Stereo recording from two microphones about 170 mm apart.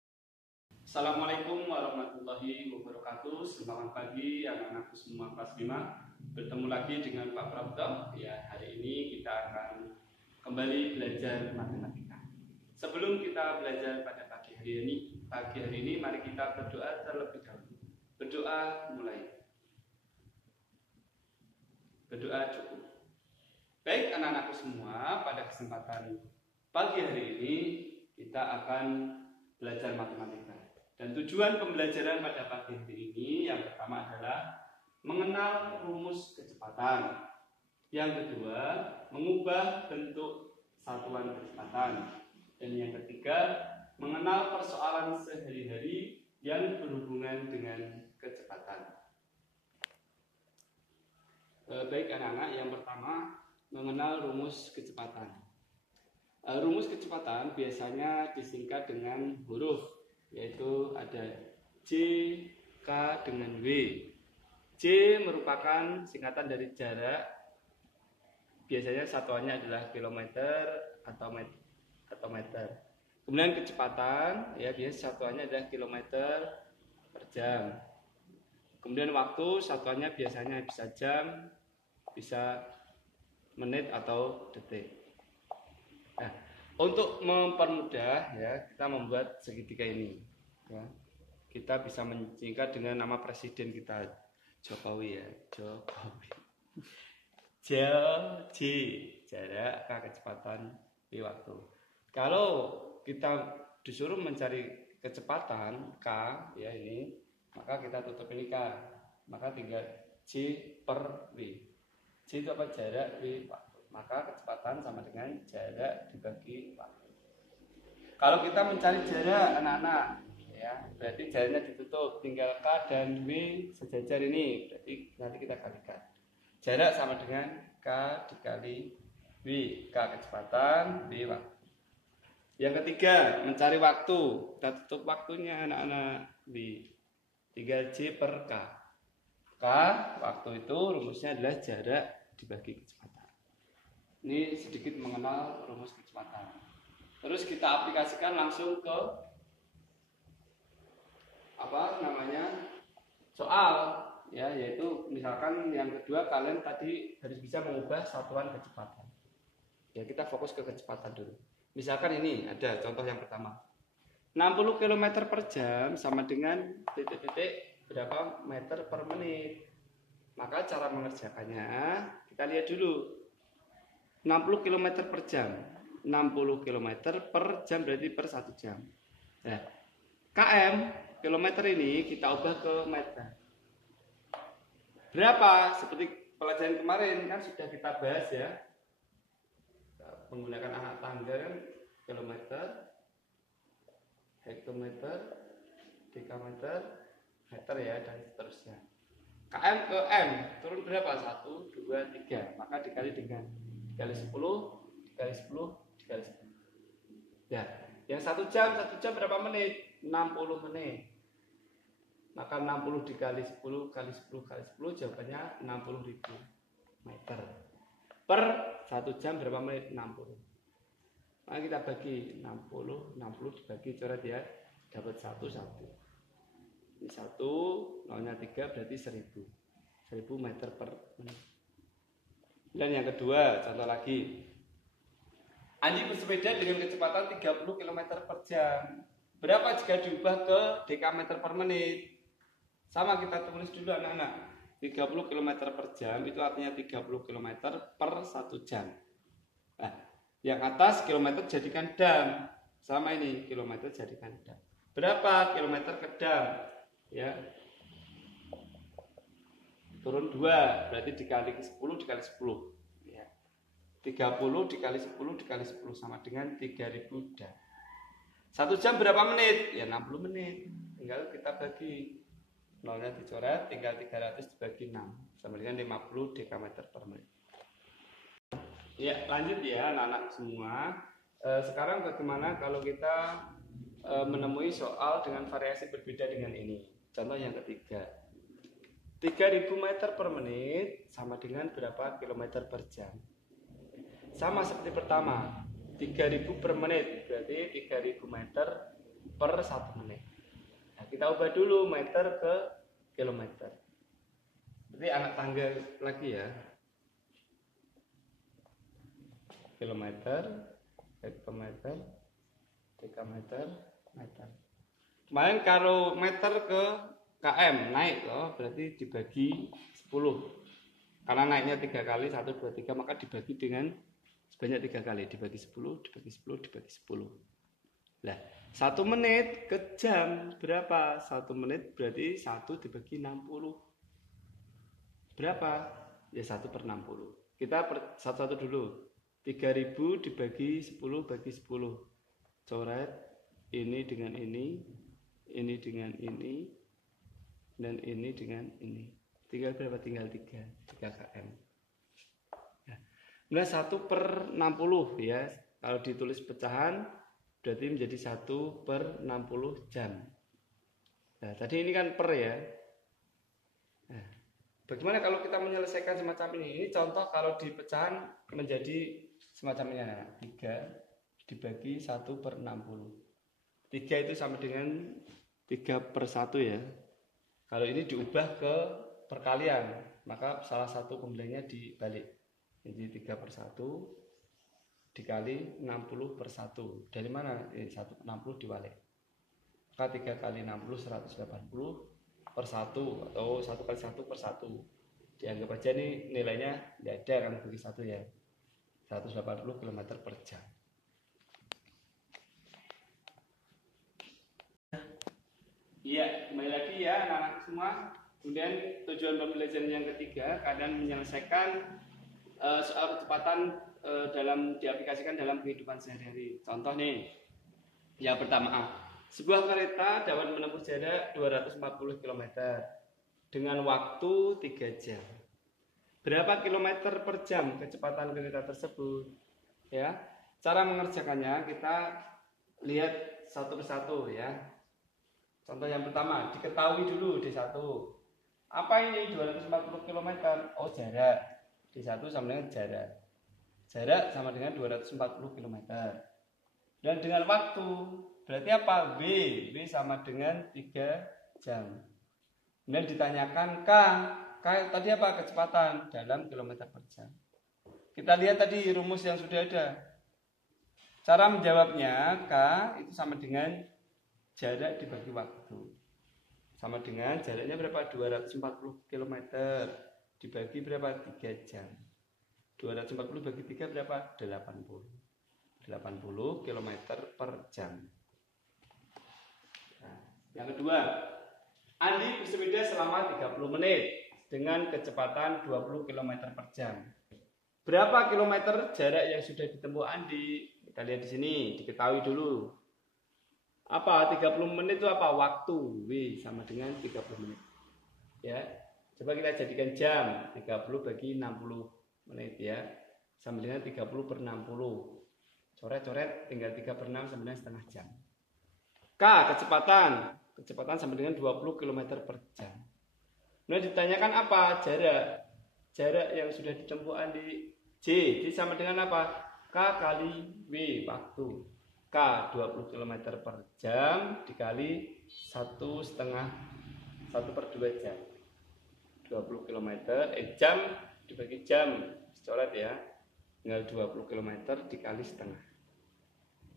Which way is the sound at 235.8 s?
15° left (ahead or behind).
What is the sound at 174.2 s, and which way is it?
A man's voice, 55° left (ahead or behind).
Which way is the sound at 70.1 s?
45° left (ahead or behind).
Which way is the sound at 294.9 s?
35° left (ahead or behind).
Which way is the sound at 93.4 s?
50° left (ahead or behind).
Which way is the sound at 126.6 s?
35° left (ahead or behind).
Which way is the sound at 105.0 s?
40° left (ahead or behind).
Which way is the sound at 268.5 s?
30° left (ahead or behind).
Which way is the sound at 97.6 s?
35° left (ahead or behind).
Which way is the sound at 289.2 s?
35° left (ahead or behind).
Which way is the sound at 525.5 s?
30° left (ahead or behind).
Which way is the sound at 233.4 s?
45° left (ahead or behind).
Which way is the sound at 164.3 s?
45° left (ahead or behind).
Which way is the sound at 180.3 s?
55° left (ahead or behind).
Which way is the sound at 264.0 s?
35° left (ahead or behind).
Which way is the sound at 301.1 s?
30° left (ahead or behind).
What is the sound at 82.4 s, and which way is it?
Speech, 55° left (ahead or behind).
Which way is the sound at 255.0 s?
Centre (ahead or behind).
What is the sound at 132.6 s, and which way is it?
A man's voice, 50° left (ahead or behind).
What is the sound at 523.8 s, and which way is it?
Speech, 35° left (ahead or behind).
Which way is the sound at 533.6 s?
40° left (ahead or behind).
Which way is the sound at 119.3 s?
25° left (ahead or behind).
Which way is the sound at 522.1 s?
40° left (ahead or behind).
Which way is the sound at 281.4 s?
20° left (ahead or behind).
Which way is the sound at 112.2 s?
35° left (ahead or behind).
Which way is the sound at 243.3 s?
10° left (ahead or behind).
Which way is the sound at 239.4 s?
35° left (ahead or behind).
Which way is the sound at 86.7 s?
50° left (ahead or behind).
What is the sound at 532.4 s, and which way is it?
A man's voice, 30° left (ahead or behind).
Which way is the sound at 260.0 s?
35° left (ahead or behind).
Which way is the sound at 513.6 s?
35° left (ahead or behind).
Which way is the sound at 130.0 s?
10° left (ahead or behind).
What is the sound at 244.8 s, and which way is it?
A man's voice, 40° left (ahead or behind).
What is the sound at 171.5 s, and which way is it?
A man's voice, 50° left (ahead or behind).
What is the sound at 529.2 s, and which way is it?
A man's voice, 35° left (ahead or behind).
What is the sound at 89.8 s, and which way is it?
Speech, 65° left (ahead or behind).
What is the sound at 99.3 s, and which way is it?
Speech, 45° left (ahead or behind).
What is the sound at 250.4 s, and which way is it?
A man's voice, 35° left (ahead or behind).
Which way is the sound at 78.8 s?
50° left (ahead or behind).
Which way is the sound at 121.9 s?
40° left (ahead or behind).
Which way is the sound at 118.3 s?
10° left (ahead or behind).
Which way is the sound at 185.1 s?
40° left (ahead or behind).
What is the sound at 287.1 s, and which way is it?
A man's voice, 40° left (ahead or behind).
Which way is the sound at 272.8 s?
40° left (ahead or behind).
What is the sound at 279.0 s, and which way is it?
Speech, 35° left (ahead or behind).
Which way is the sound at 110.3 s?
35° left (ahead or behind).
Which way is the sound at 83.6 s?
50° left (ahead or behind).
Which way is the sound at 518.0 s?
30° left (ahead or behind).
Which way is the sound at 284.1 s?
35° left (ahead or behind).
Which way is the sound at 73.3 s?
40° left (ahead or behind).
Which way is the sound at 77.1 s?
45° left (ahead or behind).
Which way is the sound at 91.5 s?
55° left (ahead or behind).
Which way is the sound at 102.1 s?
40° left (ahead or behind).